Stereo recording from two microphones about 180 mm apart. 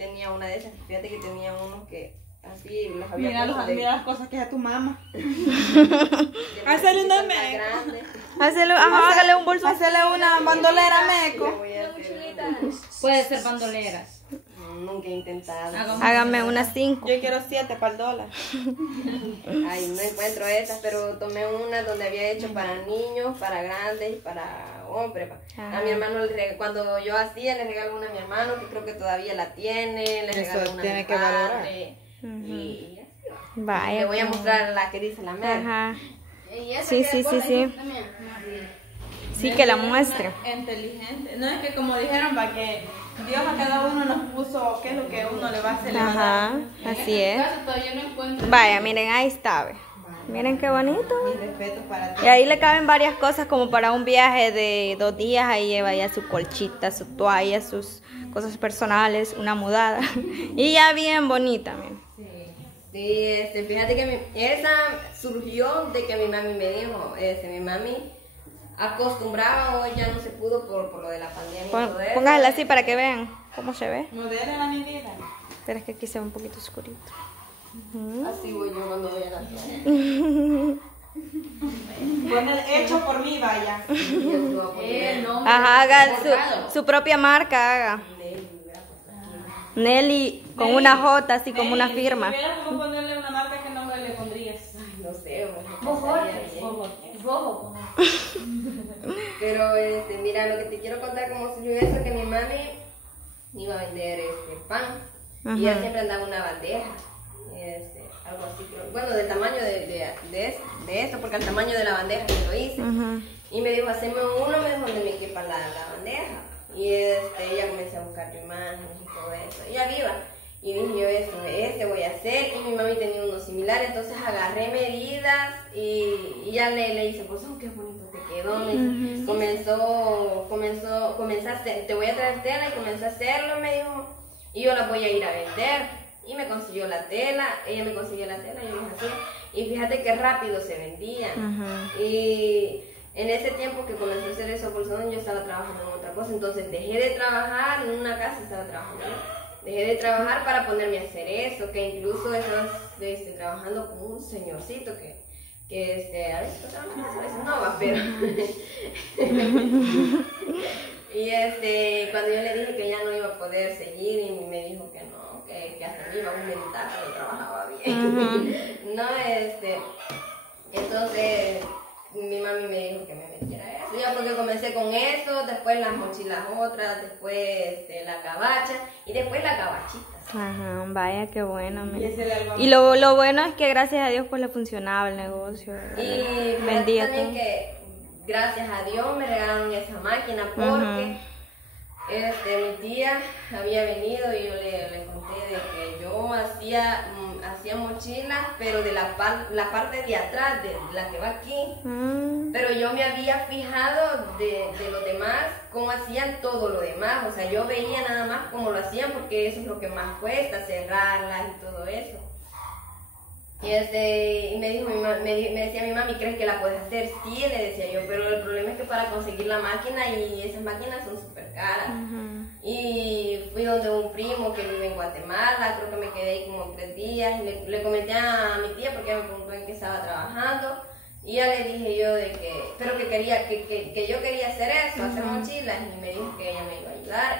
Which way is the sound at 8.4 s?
15° right (ahead or behind).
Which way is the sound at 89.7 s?
10° left (ahead or behind).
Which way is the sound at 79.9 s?
Centre (ahead or behind).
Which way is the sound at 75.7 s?
Centre (ahead or behind).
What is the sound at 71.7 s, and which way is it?
A woman's voice, centre (ahead or behind).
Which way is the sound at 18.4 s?
Centre (ahead or behind).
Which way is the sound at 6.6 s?
45° right (ahead or behind).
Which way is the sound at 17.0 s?
40° right (ahead or behind).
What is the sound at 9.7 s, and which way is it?
Speech, 15° right (ahead or behind).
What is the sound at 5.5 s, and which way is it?
Speech, 5° right (ahead or behind).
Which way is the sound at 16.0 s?
Centre (ahead or behind).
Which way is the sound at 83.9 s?
5° right (ahead or behind).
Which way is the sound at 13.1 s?
70° right (ahead or behind).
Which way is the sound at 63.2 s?
65° left (ahead or behind).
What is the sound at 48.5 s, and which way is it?
A woman's voice, centre (ahead or behind).